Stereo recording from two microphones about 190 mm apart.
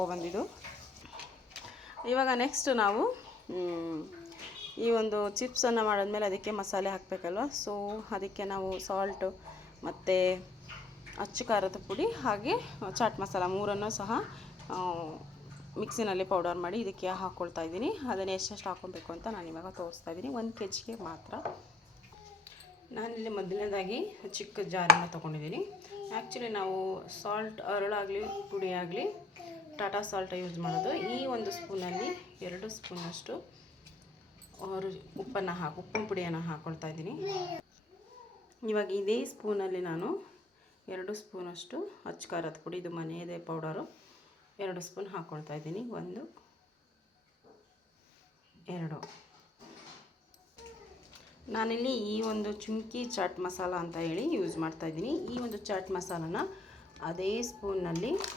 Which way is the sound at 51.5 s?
5° left (ahead or behind).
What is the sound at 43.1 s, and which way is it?
Speech, 45° left (ahead or behind).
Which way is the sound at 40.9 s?
5° left (ahead or behind).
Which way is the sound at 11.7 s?
Centre (ahead or behind).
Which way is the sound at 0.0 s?
Centre (ahead or behind).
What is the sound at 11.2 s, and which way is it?
A woman's voice, 15° right (ahead or behind).